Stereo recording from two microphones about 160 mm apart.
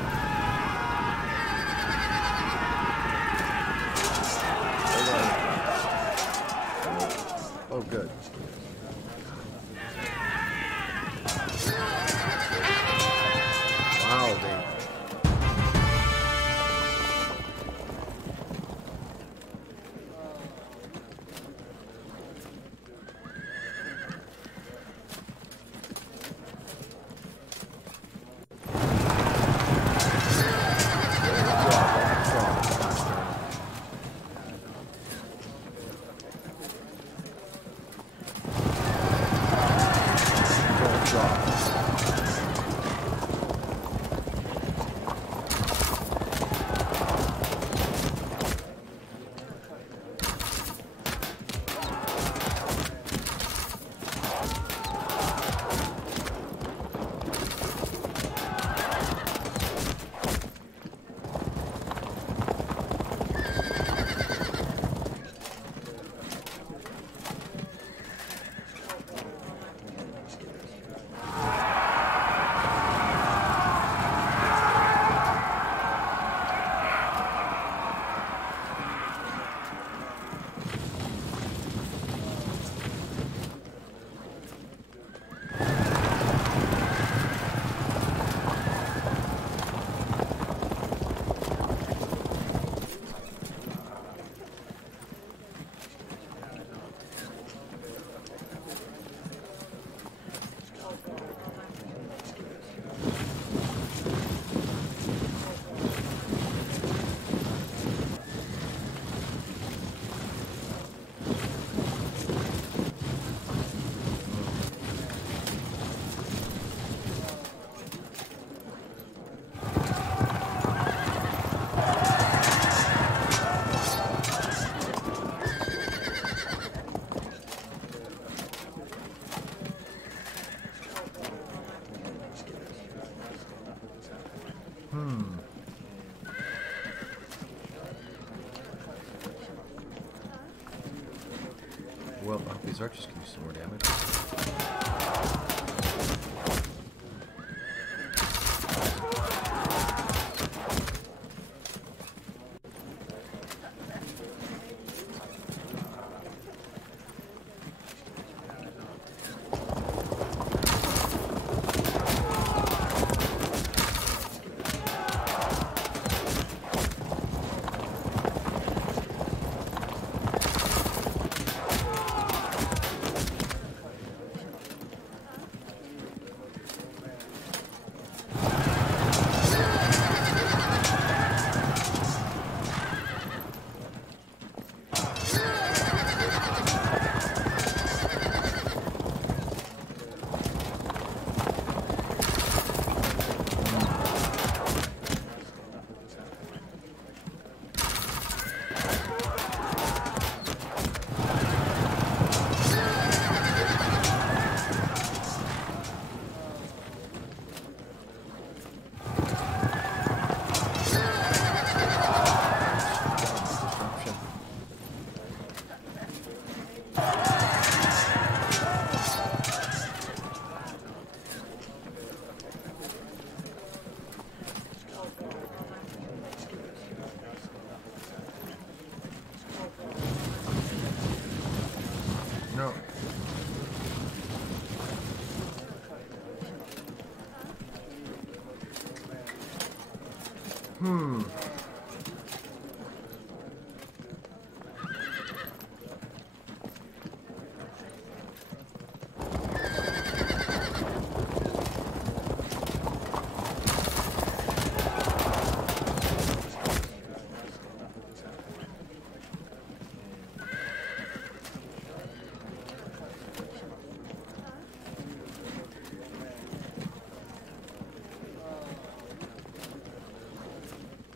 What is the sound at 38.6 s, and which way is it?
Horse, centre (ahead or behind).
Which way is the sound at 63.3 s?
5° right (ahead or behind).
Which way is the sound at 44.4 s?
15° right (ahead or behind).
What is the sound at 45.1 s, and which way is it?
Clip-clop, centre (ahead or behind).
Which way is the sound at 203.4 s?
5° right (ahead or behind).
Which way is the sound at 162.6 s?
Centre (ahead or behind).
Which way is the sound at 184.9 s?
Centre (ahead or behind).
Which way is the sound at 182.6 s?
Centre (ahead or behind).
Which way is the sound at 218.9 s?
Centre (ahead or behind).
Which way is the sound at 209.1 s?
Centre (ahead or behind).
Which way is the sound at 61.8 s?
Centre (ahead or behind).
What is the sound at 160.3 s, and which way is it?
Clip-clop, 5° right (ahead or behind).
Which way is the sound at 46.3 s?
Centre (ahead or behind).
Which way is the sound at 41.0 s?
Centre (ahead or behind).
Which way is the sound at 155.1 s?
10° right (ahead or behind).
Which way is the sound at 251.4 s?
Centre (ahead or behind).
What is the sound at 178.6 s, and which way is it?
Neigh, centre (ahead or behind).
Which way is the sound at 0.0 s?
Centre (ahead or behind).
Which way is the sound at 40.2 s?
20° left (ahead or behind).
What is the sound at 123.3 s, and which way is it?
Horse, centre (ahead or behind).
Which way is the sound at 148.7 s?
Centre (ahead or behind).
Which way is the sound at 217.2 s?
20° left (ahead or behind).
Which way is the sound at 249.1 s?
Centre (ahead or behind).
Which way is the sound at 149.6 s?
Centre (ahead or behind).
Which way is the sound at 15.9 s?
20° left (ahead or behind).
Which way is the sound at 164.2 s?
Centre (ahead or behind).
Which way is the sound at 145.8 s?
Centre (ahead or behind).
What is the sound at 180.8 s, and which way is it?
Neigh, centre (ahead or behind).